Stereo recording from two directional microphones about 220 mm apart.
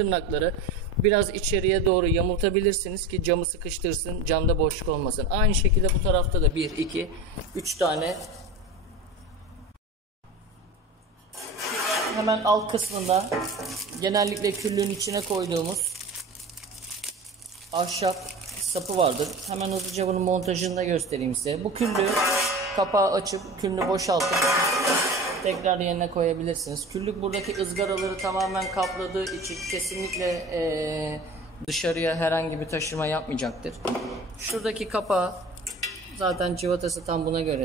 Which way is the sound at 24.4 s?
15° right (ahead or behind).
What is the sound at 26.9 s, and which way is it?
A man's voice, 20° right (ahead or behind).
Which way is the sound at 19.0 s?
25° right (ahead or behind).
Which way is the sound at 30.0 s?
15° right (ahead or behind).